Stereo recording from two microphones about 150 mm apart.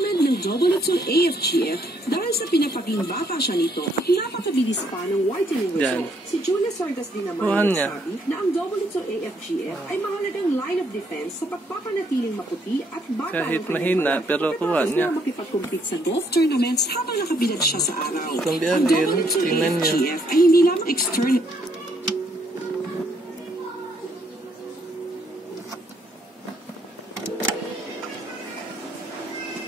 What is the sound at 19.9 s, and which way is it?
A woman's voice, 70° left (ahead or behind).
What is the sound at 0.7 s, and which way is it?
A woman's voice, 90° left.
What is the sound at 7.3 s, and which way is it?
Speech, 10° left (ahead or behind).